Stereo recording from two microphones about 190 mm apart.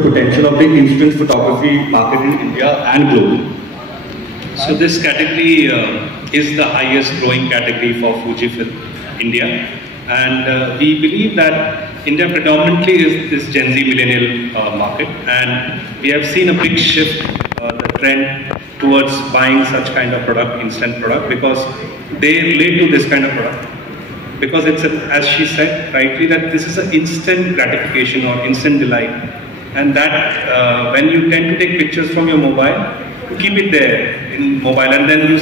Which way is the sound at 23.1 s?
70° right (ahead or behind).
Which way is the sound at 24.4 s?
75° right (ahead or behind).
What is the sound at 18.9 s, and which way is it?
A man's voice, 70° right (ahead or behind).